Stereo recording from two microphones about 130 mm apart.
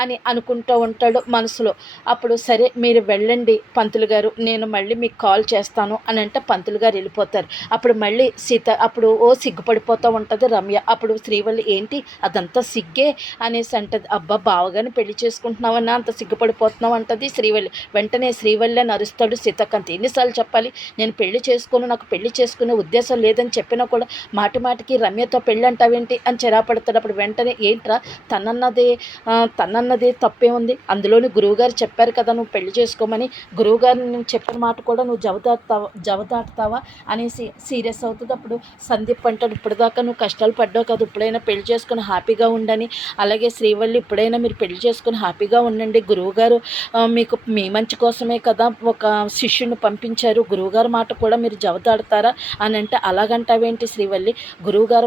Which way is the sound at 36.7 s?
10° left (ahead or behind).